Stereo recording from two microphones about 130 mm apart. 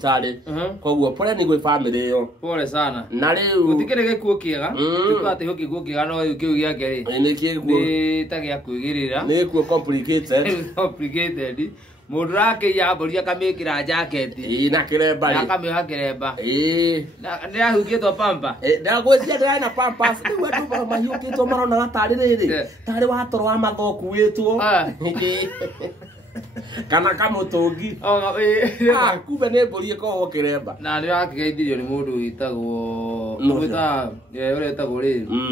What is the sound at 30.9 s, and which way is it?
Speech, 5° left (ahead or behind).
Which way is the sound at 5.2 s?
10° left (ahead or behind).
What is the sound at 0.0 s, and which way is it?
Speech, 30° right (ahead or behind).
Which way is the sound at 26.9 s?
30° right (ahead or behind).